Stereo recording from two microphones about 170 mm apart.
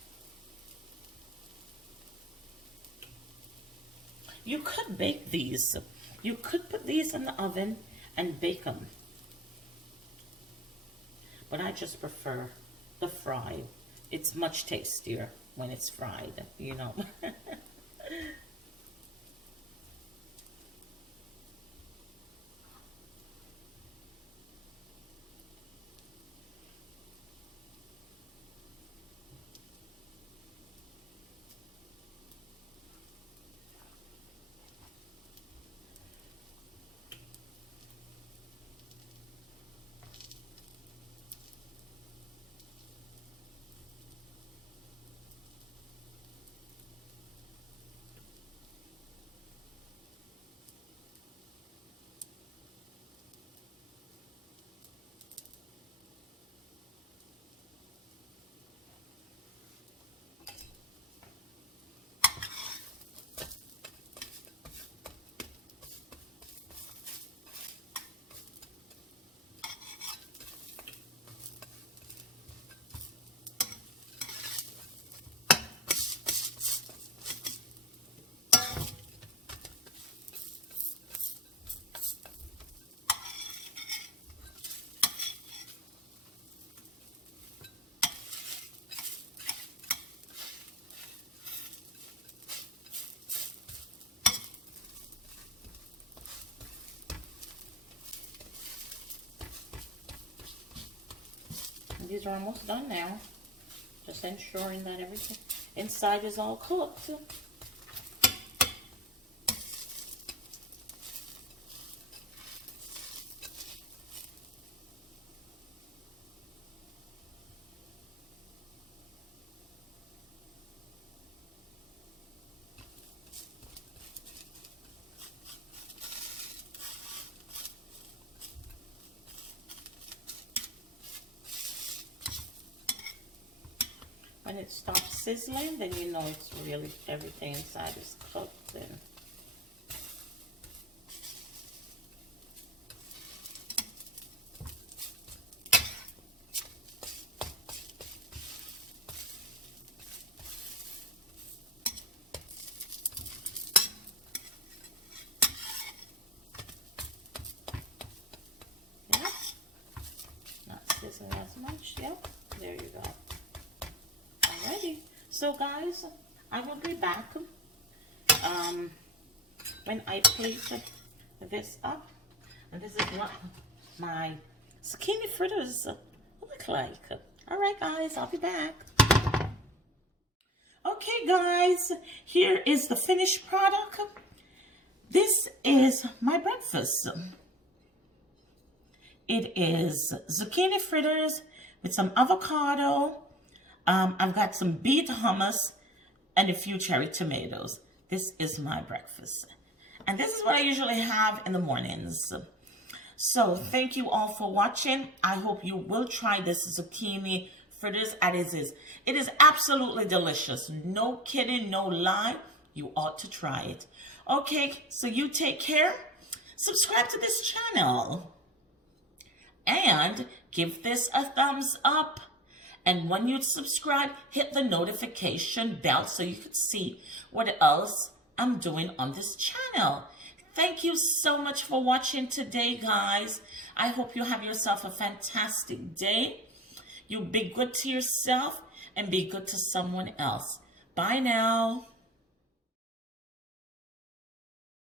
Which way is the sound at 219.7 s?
50° right (ahead or behind).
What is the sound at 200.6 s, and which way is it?
A woman's voice, 45° right (ahead or behind).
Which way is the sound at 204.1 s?
45° right (ahead or behind).